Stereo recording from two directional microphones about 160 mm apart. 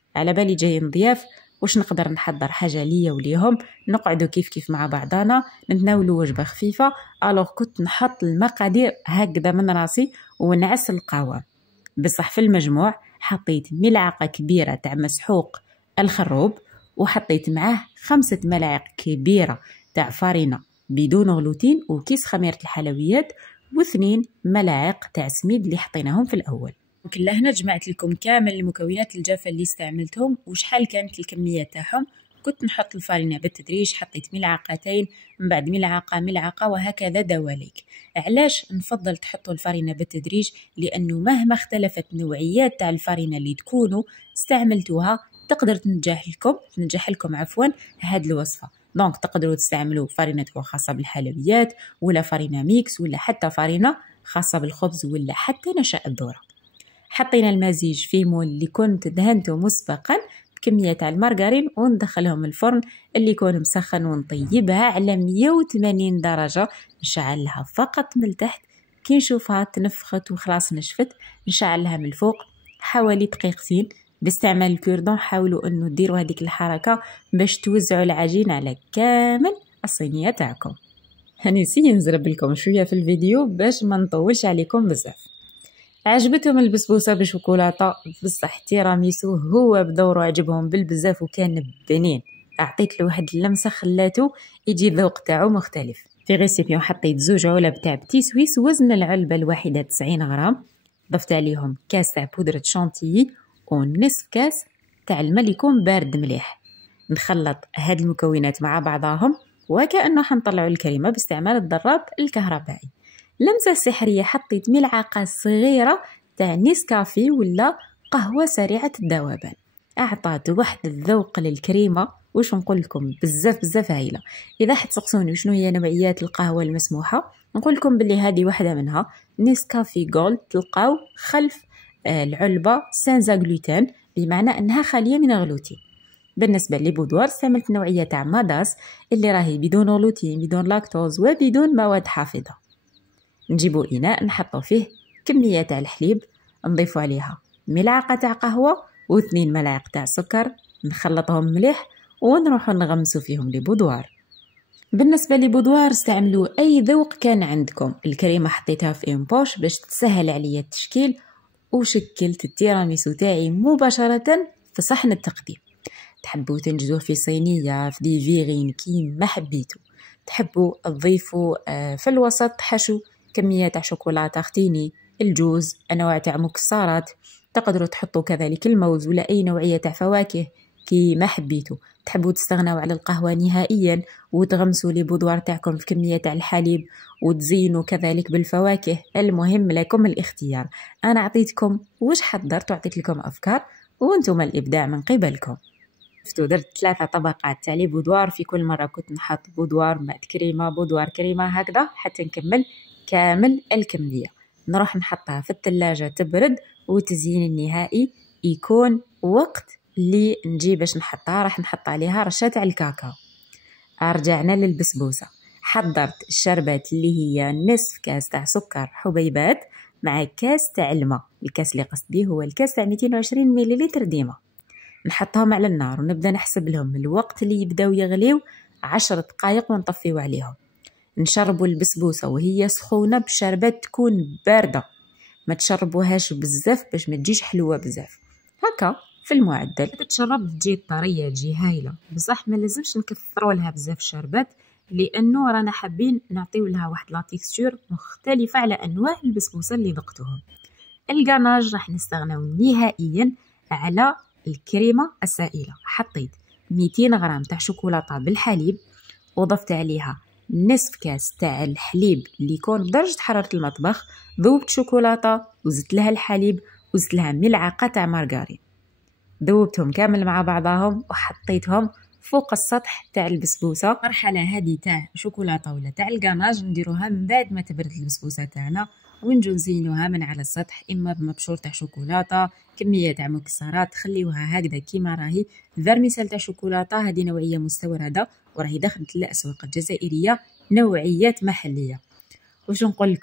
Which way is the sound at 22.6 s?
30° left (ahead or behind).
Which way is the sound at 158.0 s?
40° left (ahead or behind).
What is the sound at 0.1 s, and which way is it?
Speech, 30° left (ahead or behind).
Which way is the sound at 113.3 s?
35° left (ahead or behind).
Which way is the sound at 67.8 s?
35° left (ahead or behind).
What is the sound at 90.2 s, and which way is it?
Speech, 25° left (ahead or behind).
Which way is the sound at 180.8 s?
25° left (ahead or behind).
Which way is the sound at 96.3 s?
40° left (ahead or behind).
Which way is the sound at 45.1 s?
30° left (ahead or behind).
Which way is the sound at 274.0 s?
25° left (ahead or behind).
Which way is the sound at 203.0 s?
25° left (ahead or behind).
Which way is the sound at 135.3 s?
30° left (ahead or behind).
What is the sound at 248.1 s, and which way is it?
A woman's voice, 15° left (ahead or behind).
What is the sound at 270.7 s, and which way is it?
A woman's voice, 20° left (ahead or behind).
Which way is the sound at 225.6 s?
30° left (ahead or behind).